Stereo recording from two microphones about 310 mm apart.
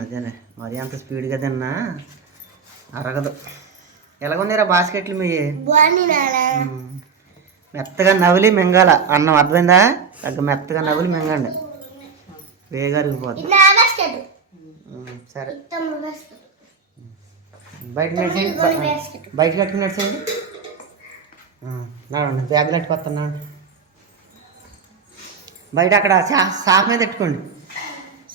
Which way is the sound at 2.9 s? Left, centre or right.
Centre.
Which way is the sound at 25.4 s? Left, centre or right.
Centre.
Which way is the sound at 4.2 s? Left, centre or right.
Centre.